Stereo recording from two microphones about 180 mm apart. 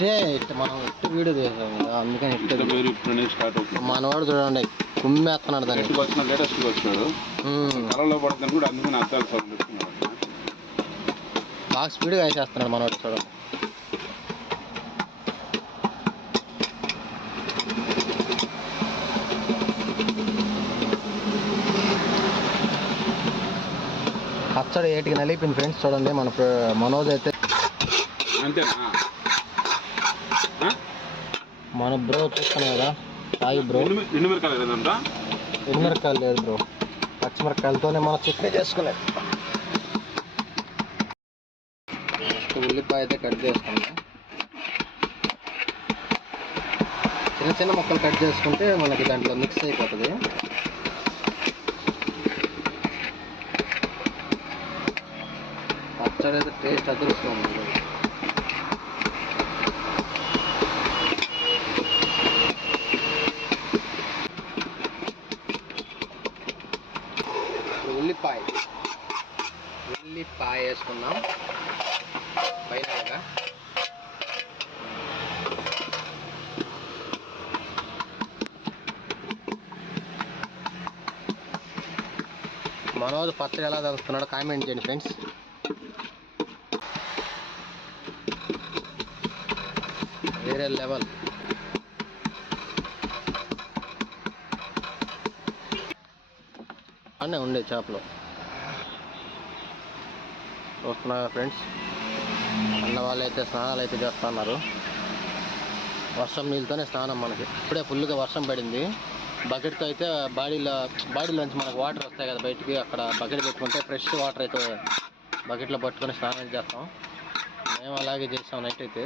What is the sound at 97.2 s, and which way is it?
Speech, 10° right (ahead or behind).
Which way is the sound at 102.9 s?
20° right (ahead or behind).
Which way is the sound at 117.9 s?
Centre (ahead or behind).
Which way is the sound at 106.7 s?
20° right (ahead or behind).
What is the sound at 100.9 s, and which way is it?
Speech, 15° right (ahead or behind).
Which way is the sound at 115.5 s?
Centre (ahead or behind).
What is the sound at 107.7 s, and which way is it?
Speech, 5° left (ahead or behind).